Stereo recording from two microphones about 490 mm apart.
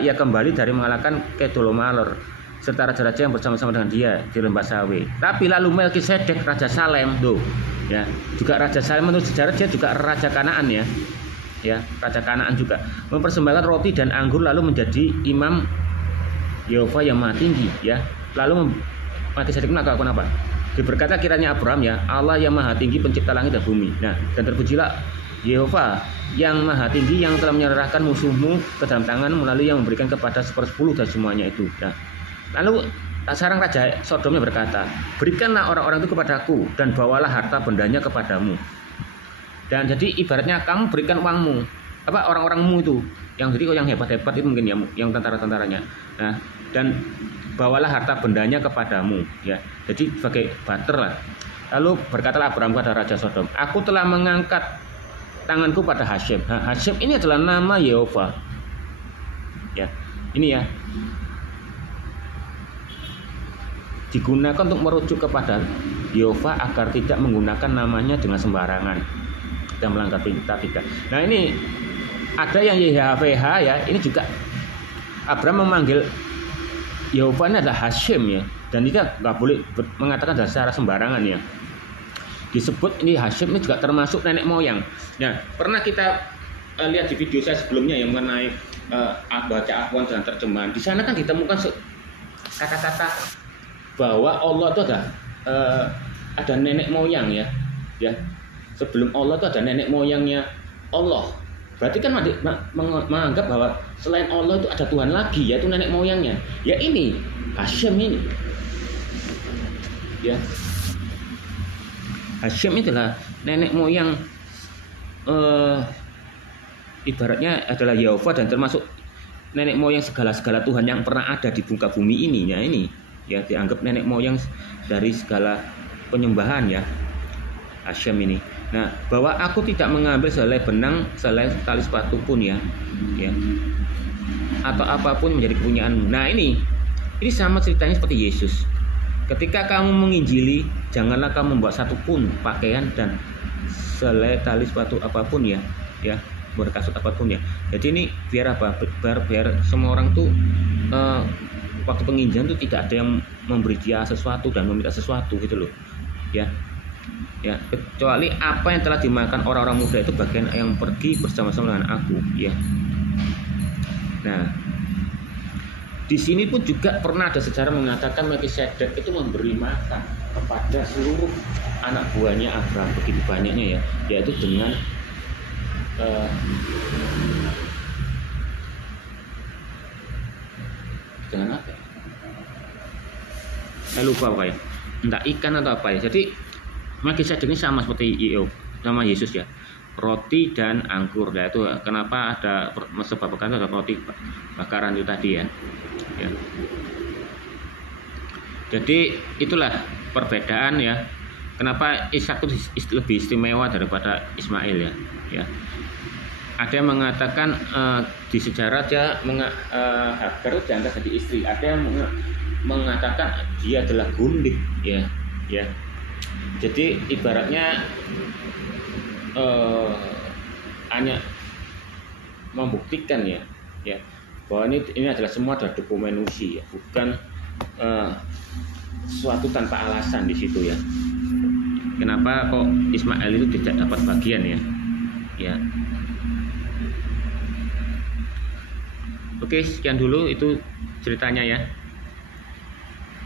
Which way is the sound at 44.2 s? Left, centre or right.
Left.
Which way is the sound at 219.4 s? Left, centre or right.
Left.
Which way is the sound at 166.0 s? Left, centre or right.
Left.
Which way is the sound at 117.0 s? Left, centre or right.
Left.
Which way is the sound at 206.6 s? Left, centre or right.
Left.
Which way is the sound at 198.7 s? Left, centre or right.
Left.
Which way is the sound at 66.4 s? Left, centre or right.
Left.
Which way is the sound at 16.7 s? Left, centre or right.
Left.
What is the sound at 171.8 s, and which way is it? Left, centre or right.
A man's voice, left.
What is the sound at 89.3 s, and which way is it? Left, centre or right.
A man's voice, left.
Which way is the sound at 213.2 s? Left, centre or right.
Left.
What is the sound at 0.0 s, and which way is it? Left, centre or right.
A man's voice, left.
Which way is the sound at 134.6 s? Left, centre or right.
Left.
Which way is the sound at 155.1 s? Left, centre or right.
Left.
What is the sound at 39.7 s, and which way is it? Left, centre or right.
A man's voice, left.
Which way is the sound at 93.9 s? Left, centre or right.
Left.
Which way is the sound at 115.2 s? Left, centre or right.
Left.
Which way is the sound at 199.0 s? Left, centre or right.
Left.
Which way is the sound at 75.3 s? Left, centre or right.
Left.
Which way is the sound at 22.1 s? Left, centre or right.
Left.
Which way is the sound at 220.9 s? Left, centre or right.
Left.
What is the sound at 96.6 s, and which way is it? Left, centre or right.
Speech, left.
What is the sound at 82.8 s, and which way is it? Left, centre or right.
A man's voice, left.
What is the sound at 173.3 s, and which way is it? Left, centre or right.
A man's voice, left.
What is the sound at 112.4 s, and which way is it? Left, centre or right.
A man's voice, left.